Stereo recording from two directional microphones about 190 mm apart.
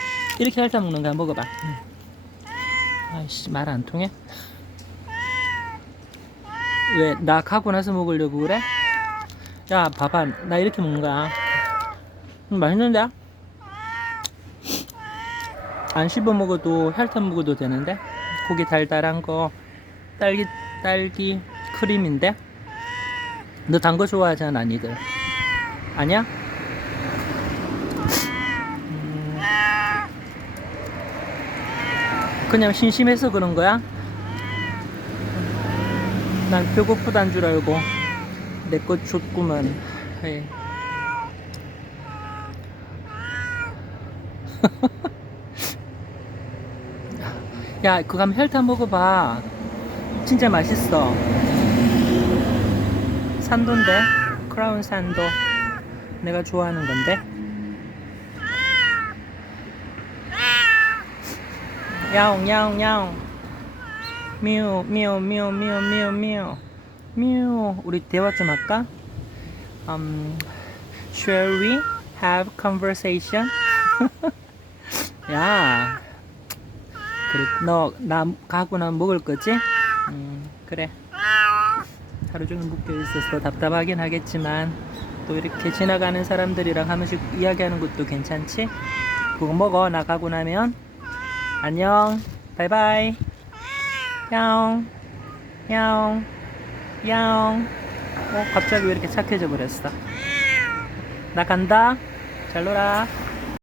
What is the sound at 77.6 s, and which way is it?
Speech, 15° left (ahead or behind).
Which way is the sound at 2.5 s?
10° right (ahead or behind).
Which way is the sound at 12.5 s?
20° left (ahead or behind).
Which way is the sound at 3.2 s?
25° left (ahead or behind).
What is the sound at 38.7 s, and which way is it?
Speech, 20° left (ahead or behind).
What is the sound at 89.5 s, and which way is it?
Speech, 15° left (ahead or behind).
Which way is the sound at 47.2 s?
20° left (ahead or behind).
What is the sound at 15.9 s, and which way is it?
Speech, 20° left (ahead or behind).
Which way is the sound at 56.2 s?
15° left (ahead or behind).